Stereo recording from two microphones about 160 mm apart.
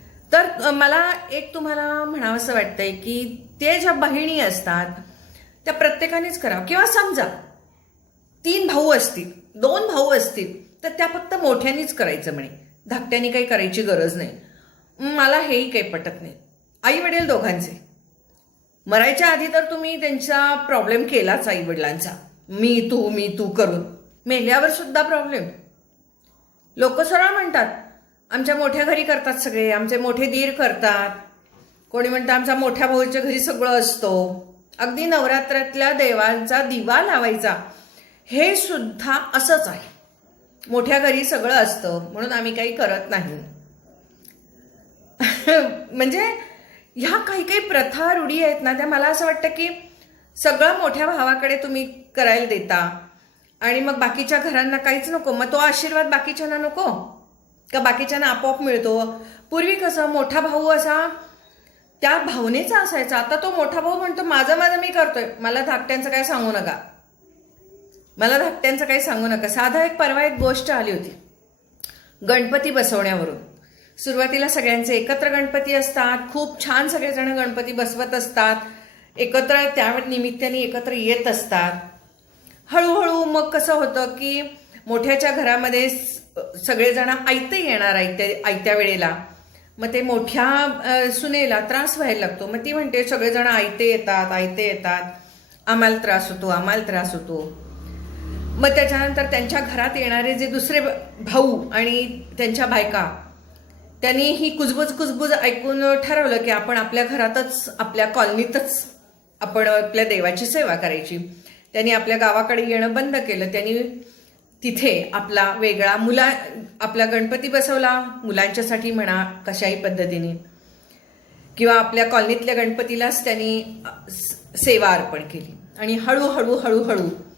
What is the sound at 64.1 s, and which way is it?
A woman's voice, 15° right (ahead or behind).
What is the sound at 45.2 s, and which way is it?
A woman's voice, 20° right (ahead or behind).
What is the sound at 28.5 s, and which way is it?
Speech, 20° right (ahead or behind).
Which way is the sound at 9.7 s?
15° right (ahead or behind).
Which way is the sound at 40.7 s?
20° right (ahead or behind).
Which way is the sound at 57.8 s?
15° right (ahead or behind).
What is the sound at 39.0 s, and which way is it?
Speech, 20° right (ahead or behind).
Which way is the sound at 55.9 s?
15° right (ahead or behind).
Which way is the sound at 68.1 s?
20° right (ahead or behind).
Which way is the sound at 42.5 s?
15° right (ahead or behind).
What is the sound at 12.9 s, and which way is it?
A woman's voice, 15° right (ahead or behind).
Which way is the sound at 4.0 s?
15° right (ahead or behind).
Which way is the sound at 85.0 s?
15° right (ahead or behind).